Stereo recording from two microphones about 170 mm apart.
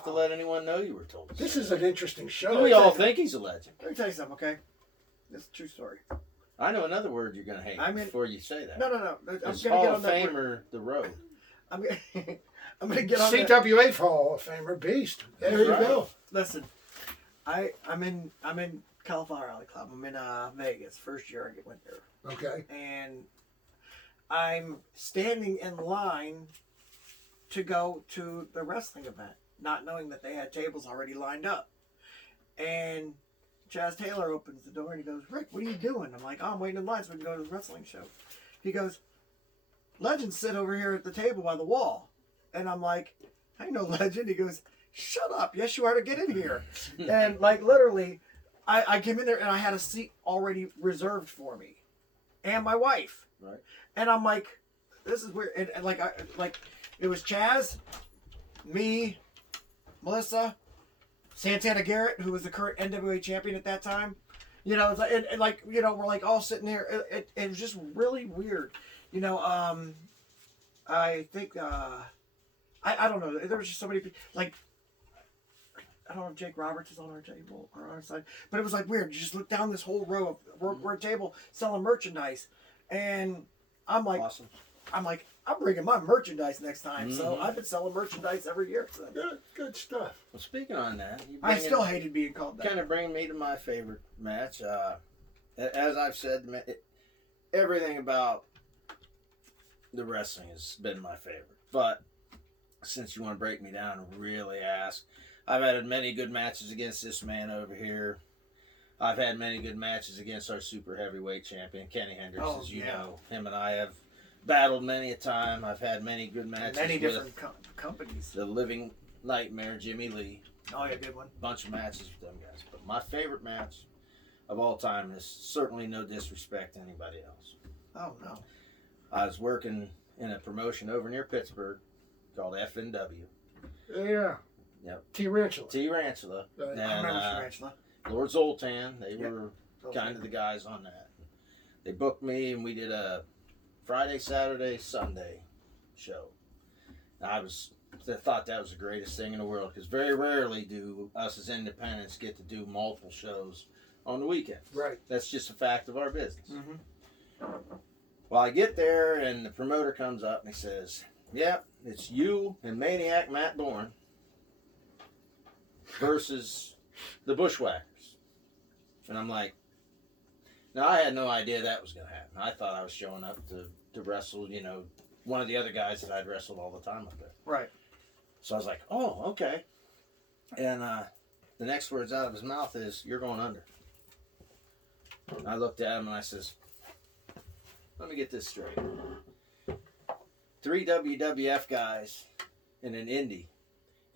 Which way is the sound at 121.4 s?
35° right (ahead or behind).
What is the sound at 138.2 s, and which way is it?
Speech, 30° right (ahead or behind).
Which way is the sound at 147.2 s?
30° right (ahead or behind).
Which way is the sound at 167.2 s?
30° right (ahead or behind).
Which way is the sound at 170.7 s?
30° right (ahead or behind).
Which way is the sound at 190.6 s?
30° right (ahead or behind).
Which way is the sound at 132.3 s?
30° right (ahead or behind).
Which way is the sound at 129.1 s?
30° right (ahead or behind).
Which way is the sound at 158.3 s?
30° right (ahead or behind).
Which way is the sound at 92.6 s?
30° right (ahead or behind).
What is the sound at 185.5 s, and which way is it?
Speech, 30° right (ahead or behind).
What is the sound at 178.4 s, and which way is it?
Speech, 30° right (ahead or behind).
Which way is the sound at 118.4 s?
30° right (ahead or behind).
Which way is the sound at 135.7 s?
30° right (ahead or behind).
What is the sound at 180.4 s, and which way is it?
Speech, 30° right (ahead or behind).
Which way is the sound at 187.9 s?
30° right (ahead or behind).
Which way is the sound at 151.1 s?
35° right (ahead or behind).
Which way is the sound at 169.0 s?
30° right (ahead or behind).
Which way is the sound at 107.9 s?
30° right (ahead or behind).